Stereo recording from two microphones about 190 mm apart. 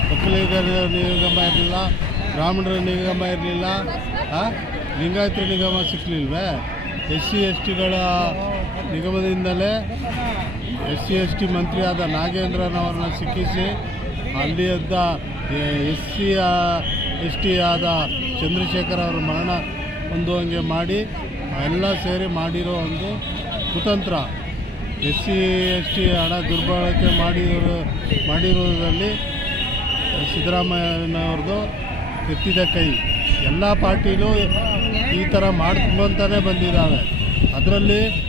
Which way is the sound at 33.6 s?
5° right (ahead or behind).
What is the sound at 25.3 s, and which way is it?
Mantra, 5° right (ahead or behind).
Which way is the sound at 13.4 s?
30° right (ahead or behind).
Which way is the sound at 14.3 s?
5° right (ahead or behind).